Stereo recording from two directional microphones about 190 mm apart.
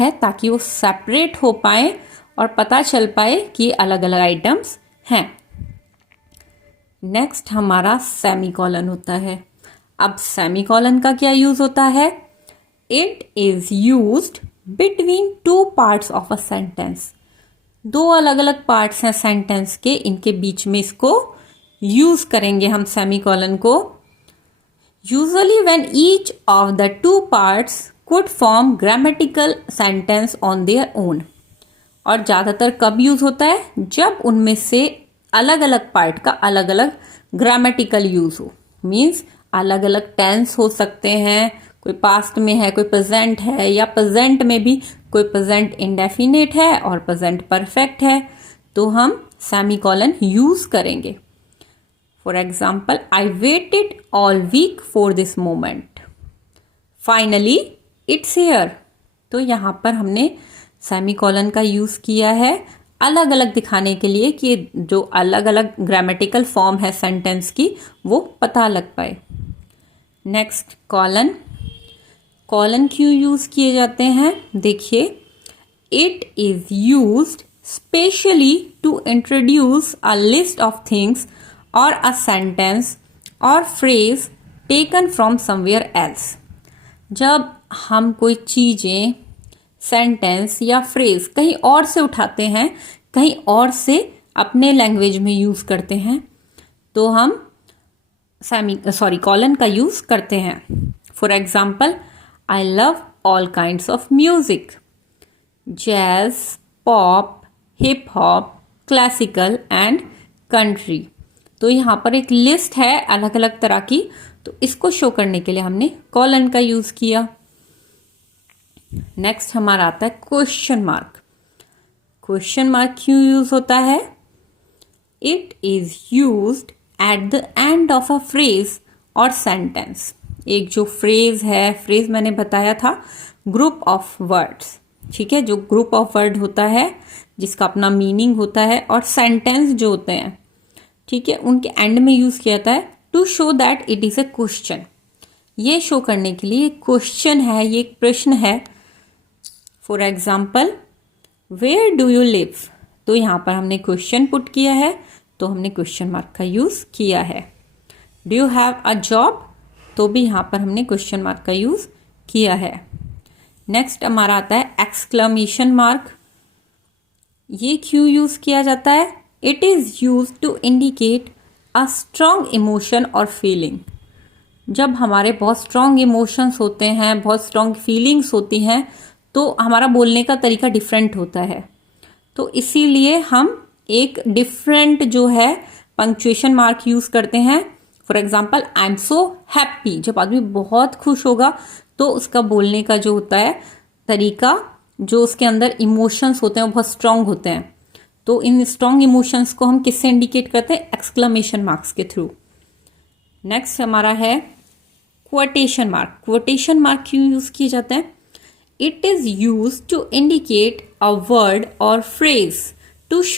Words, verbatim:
है ताकि वो सेपरेट हो पाए और पता चल पाए कि अलग अलग आइटम्स हैं। नेक्स्ट हमारा सेमीकोलन होता है। अब सेमीकोलन का क्या यूज होता है? It is used between two parts of a sentence. दो अलग अलग पार्ट्स हैं सेंटेंस के, इनके बीच में इसको यूज करेंगे हम सेमीकोलन को। Usually when each of the two parts could form grammatical sentence on their own. और ज्यादातर कब यूज होता है? जब उनमें से अलग अलग पार्ट का अलग अलग ग्रामेटिकल यूज हो। मीन्स अलग अलग टेंस हो सकते हैं, कोई पास्ट में है, कोई प्रेजेंट है, या प्रेजेंट में भी कोई प्रेजेंट इंडेफिनिट है और प्रेजेंट परफेक्ट है, तो हम सेमीकोलन यूज करेंगे। For example, I waited all week for this moment, finally it's here. तो यहां पर हमने सेमीकोलन का यूज किया है अलग अलग दिखाने के लिए कि जो अलग अलग ग्रामेटिकल फॉर्म है सेंटेंस की वो पता लग पाए। Next colon. कॉलन क्यों यूज किए जाते हैं? देखिए, it is used specially to introduce a list of things और अ सेंटेंस और phrase taken from somewhere else. जब हम कोई चीजें, सेंटेंस या फ्रेज कहीं और से उठाते हैं, कहीं और से अपने लैंग्वेज में यूज करते हैं, तो हम सेमी सॉरी कॉलन का यूज करते हैं। For example, I love all kinds of music, jazz, pop, hip hop, classical and country. तो यहाँ पर एक लिस्ट है अलग अलग तरह की, तो इसको शो करने के लिए हमने कॉलन का यूज किया। नेक्स्ट हमारा आता है क्वेश्चन मार्क। क्वेश्चन मार्क क्यों यूज होता है? It is used at the end of a phrase और सेंटेंस। एक जो फ्रेज है, फ्रेज मैंने बताया था ग्रुप ऑफ वर्ड्स, ठीक है, जो ग्रुप ऑफ वर्ड होता है जिसका अपना मीनिंग होता है, और सेंटेंस जो होते हैं, ठीक है, उनके एंड में यूज किया जाता है to show that it is a question. ये शो करने के लिए क्वेश्चन है, ये एक प्रश्न है। For example, where do you live? तो यहां पर हमने क्वेश्चन पुट किया है, तो हमने क्वेश्चन मार्क का यूज किया है। Do you have a job? तो भी यहां पर हमने क्वेश्चन मार्क का यूज किया है। नेक्स्ट हमारा आता है एक्सक्लेमेशन मार्क। ये क्यों यूज किया जाता है? It is use to indicate a strong emotion और फीलिंग। जब हमारे बहुत स्ट्रॉन्ग इमोशंस होते हैं, बहुत स्ट्रॉन्ग फीलिंग्स होती हैं, तो हमारा बोलने का तरीका डिफरेंट होता है। तो इसीलिए हम एक डिफरेंट जो है पंक्चुएशन मार्क यूज करते हैं। For example, I am so happy. जब आदमी बहुत खुश होगा तो उसका बोलने का जो होता है तरीका, जो उसके अंदर इमोशंस होते हैं वो बहुत स्ट्रांग होते हैं। तो इन स्ट्रांग इमोशंस को हम किससे इंडिकेट करते हैं? एक्सक्लेमेशन मार्क्स के थ्रू। नेक्स्ट हमारा है क्वोटेशन मार्क। क्वोटेशन मार्क क्यों यूज किए जाते हैं? It is use to indicate a word और फ्रेज टू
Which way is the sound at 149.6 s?
30° left (ahead or behind).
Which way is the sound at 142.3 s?
25° left (ahead or behind).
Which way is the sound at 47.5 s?
25° left (ahead or behind).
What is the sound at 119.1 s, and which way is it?
A woman's voice, 25° left (ahead or behind).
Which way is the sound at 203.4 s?
30° left (ahead or behind).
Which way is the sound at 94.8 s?
30° left (ahead or behind).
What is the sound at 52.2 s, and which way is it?
A woman's voice, 25° left (ahead or behind).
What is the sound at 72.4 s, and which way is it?
A woman's voice, 25° left (ahead or behind).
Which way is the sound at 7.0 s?
30° left (ahead or behind).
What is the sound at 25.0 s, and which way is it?
A woman's voice, 25° left (ahead or behind).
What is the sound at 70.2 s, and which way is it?
Speech, 30° left (ahead or behind).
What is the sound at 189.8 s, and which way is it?
Speech, 25° left (ahead or behind).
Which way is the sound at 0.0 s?
30° left (ahead or behind).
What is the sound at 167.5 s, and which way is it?
Speech, 30° left (ahead or behind).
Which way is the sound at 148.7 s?
30° left (ahead or behind).